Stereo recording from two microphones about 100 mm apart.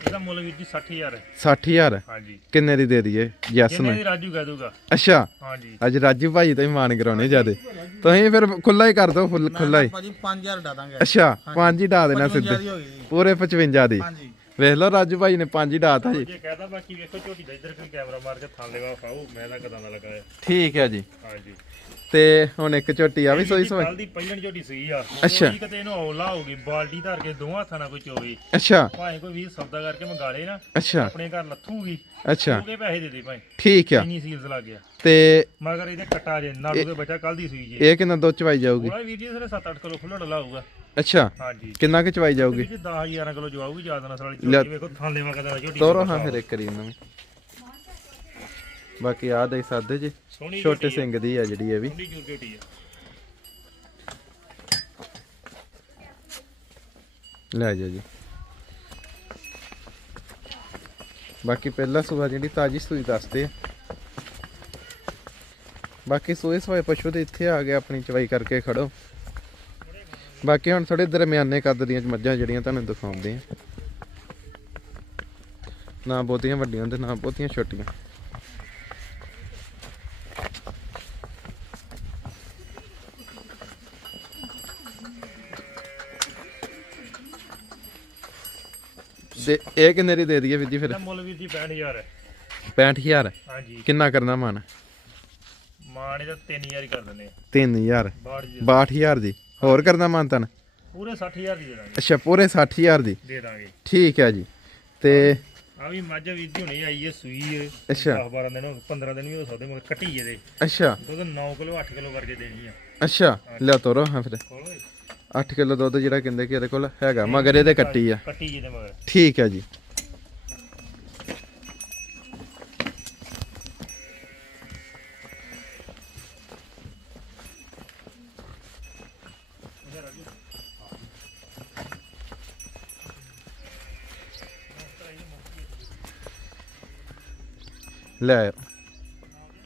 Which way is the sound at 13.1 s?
45° left (ahead or behind).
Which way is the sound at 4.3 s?
15° left (ahead or behind).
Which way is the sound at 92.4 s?
45° left (ahead or behind).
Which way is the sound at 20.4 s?
30° left (ahead or behind).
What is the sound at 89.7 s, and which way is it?
Speech, 65° left (ahead or behind).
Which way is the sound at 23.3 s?
40° left (ahead or behind).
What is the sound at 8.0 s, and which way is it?
A man's voice, 55° left (ahead or behind).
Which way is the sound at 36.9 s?
45° left (ahead or behind).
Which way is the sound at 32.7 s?
60° left (ahead or behind).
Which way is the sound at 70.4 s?
45° left (ahead or behind).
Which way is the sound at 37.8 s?
40° left (ahead or behind).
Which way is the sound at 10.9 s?
40° left (ahead or behind).